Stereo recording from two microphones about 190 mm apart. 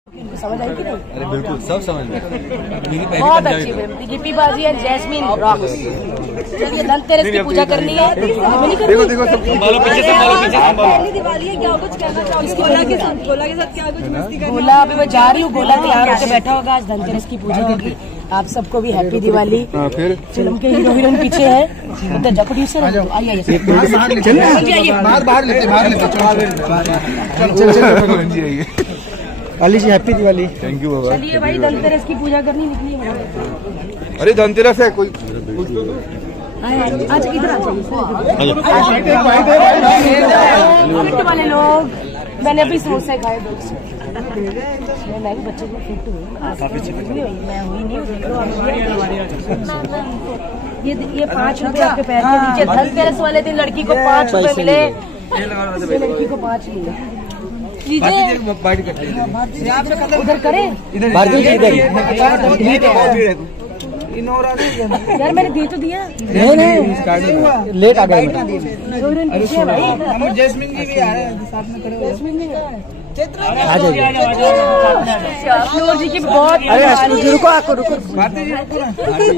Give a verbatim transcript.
समझ आई कि नहीं? अरे बिल्कुल सब समझ में। बहुत अच्छी फिल्म थी। गिप्पी बाजी एंड जैस्मिन रॉक्स। चलिए धनतेरस की पूजा करनी है। देखो देखो सब पीछे से पहली दिवाली है, क्या कुछ कहना चाहोगे? गोला के साथ गोला के साथ क्या कुछ मस्ती करनी? गोला अभी मैं जा रही हूँ, गोला तैयार होकर बैठा होगा। आज धनतेरस की पूजा होगी। आप सबको भी हैप्पी दिवाली। फिर फिल्म के हीरो हीरोइन पीछे है, उधर जा प्रोड्यूसर आइए आइए बाहर बाहर लेते बाहर लेते अली जी हैप्पी दिवाली। थैंक यू बाबा। चलिए भाई धनतेरस की पूजा करनी निकली है। अरे धनतेरस है कोई आज इधर आ वाले लोग मैंने अभी समोसे खाए दोस्त। मैं भी बच्चे को फिट हुई मैं हुई नहीं। ये ये पाँच रुपए आपके पैर के नीचे। धनतेरस वाले दिन लड़की को पाँच रुपए मिले, लड़की को पाँच मिले। उधर करें यार मैंने दे तो दिया। नहीं नहीं लेट आ गया। जैस्मिन जी भी आ रहे हैं साथ में। जैस्मिन जी कहाँ है? आ जाइए। जी की बहुत। अरे रुको रुको रुको।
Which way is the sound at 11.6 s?
50° left (ahead or behind).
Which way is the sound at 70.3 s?
60° left (ahead or behind).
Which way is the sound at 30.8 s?
20° right (ahead or behind).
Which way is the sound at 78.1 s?
60° left (ahead or behind).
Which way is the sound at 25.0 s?
60° left (ahead or behind).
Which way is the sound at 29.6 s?
45° right (ahead or behind).